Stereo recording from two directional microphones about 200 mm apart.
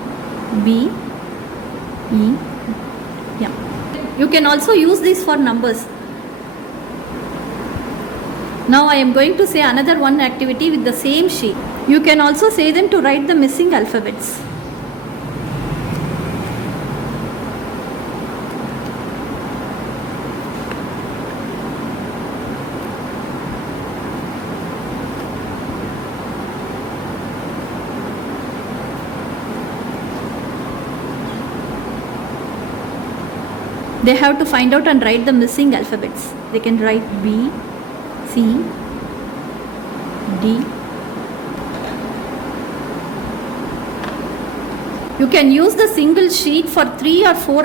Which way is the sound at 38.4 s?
60° right (ahead or behind).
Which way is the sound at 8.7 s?
55° right (ahead or behind).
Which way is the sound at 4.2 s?
55° right (ahead or behind).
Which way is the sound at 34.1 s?
60° right (ahead or behind).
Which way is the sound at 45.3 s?
55° right (ahead or behind).